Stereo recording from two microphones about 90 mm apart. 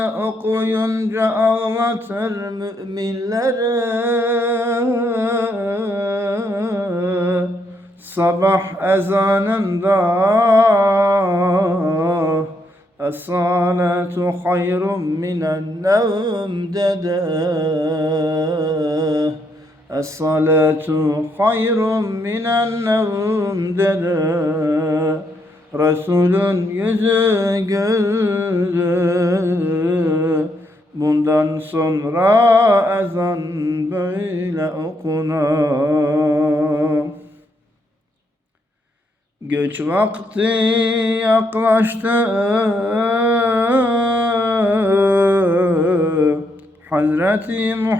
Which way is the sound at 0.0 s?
25° right (ahead or behind).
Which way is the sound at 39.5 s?
20° right (ahead or behind).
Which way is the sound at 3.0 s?
35° right (ahead or behind).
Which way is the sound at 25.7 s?
25° right (ahead or behind).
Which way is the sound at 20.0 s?
30° right (ahead or behind).